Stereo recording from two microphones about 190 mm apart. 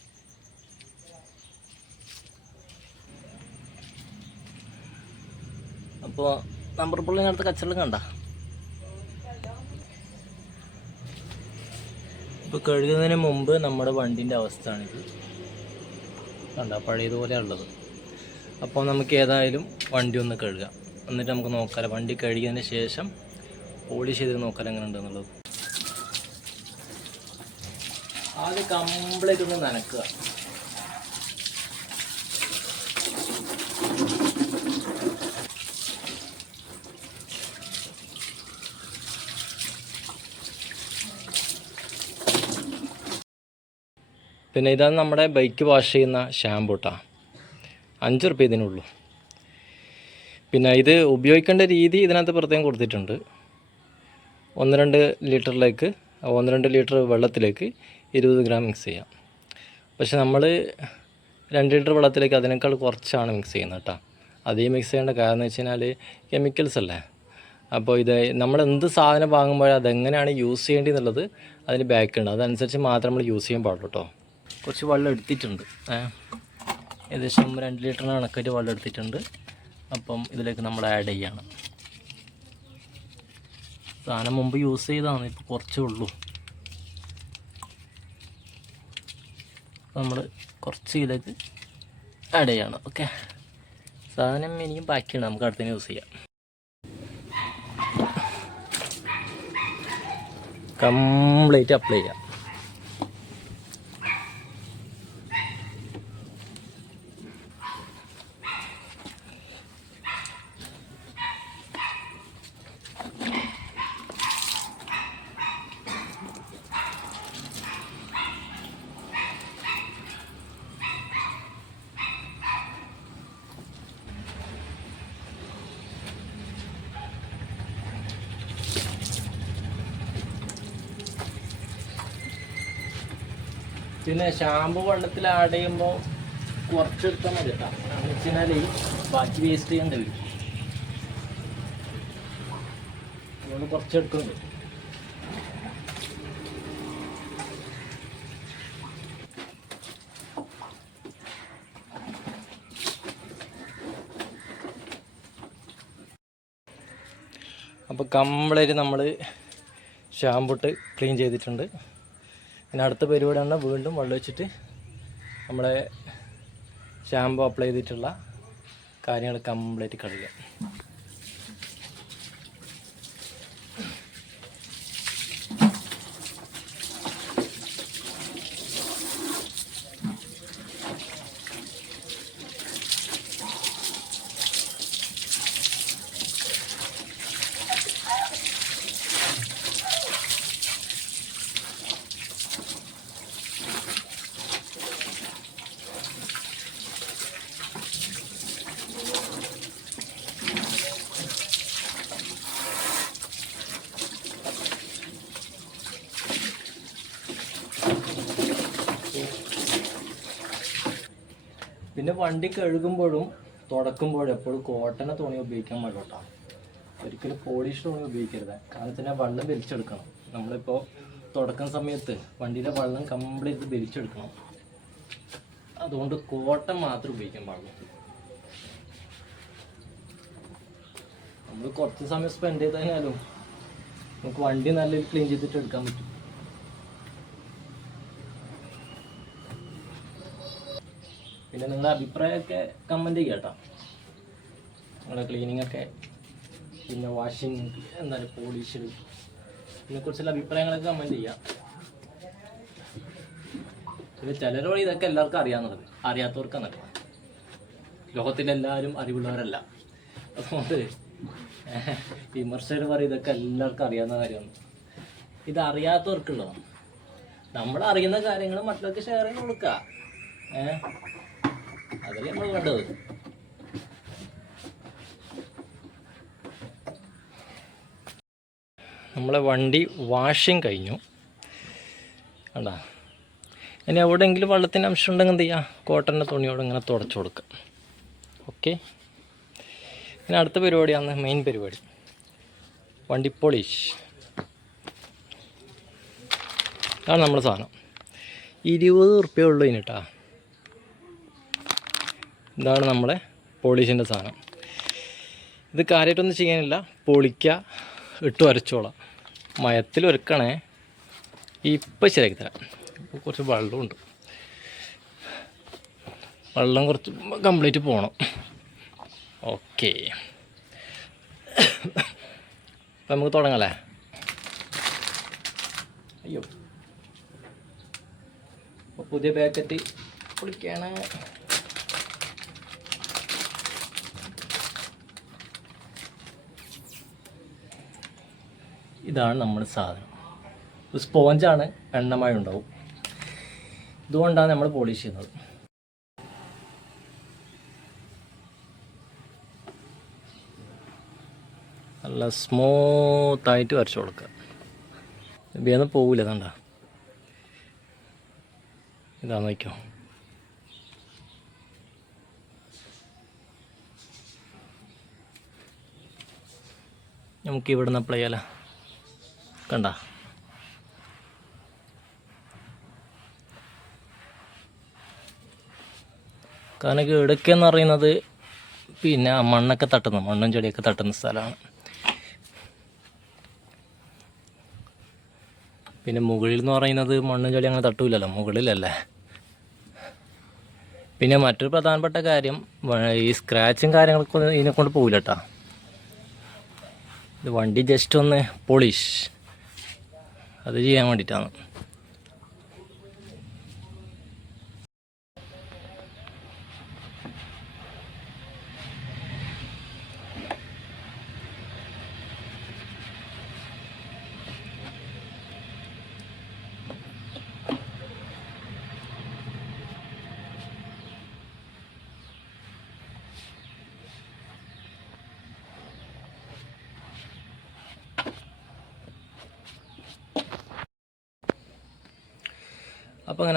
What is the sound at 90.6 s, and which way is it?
Speech, 10° left (ahead or behind).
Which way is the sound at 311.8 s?
5° right (ahead or behind).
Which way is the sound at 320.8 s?
5° left (ahead or behind).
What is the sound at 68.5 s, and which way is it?
A man's voice, centre (ahead or behind).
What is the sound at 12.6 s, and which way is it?
Speech, 10° left (ahead or behind).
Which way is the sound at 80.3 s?
5° left (ahead or behind).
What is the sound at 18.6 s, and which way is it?
A man's voice, 15° left (ahead or behind).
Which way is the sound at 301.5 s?
20° right (ahead or behind).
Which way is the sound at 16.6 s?
20° left (ahead or behind).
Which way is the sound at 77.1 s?
5° left (ahead or behind).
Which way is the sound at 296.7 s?
Centre (ahead or behind).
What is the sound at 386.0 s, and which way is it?
Speech, 5° right (ahead or behind).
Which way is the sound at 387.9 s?
15° right (ahead or behind).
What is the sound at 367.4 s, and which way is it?
Speech, centre (ahead or behind).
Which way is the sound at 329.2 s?
Centre (ahead or behind).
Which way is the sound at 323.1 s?
5° left (ahead or behind).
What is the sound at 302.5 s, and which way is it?
Speech, 5° left (ahead or behind).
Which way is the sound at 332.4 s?
5° right (ahead or behind).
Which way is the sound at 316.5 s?
10° left (ahead or behind).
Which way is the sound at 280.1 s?
Centre (ahead or behind).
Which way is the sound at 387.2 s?
15° right (ahead or behind).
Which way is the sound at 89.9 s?
25° left (ahead or behind).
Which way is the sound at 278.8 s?
5° left (ahead or behind).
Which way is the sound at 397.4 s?
5° left (ahead or behind).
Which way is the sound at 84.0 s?
10° left (ahead or behind).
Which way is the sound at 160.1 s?
10° left (ahead or behind).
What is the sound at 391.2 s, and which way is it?
A man's voice, 5° right (ahead or behind).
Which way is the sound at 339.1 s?
5° right (ahead or behind).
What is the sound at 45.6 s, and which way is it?
Speech, centre (ahead or behind).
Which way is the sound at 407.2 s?
20° left (ahead or behind).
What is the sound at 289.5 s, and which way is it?
Speech, 5° left (ahead or behind).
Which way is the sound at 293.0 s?
5° left (ahead or behind).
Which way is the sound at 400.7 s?
5° left (ahead or behind).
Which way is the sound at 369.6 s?
5° left (ahead or behind).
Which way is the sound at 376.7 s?
Centre (ahead or behind).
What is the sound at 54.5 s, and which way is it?
Speech, centre (ahead or behind).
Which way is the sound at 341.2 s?
Centre (ahead or behind).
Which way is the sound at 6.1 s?
15° left (ahead or behind).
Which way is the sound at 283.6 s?
5° left (ahead or behind).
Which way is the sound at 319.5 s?
5° left (ahead or behind).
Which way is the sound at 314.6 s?
5° left (ahead or behind).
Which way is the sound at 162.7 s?
15° left (ahead or behind).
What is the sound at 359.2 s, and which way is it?
Speech, 5° left (ahead or behind).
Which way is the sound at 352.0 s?
5° left (ahead or behind).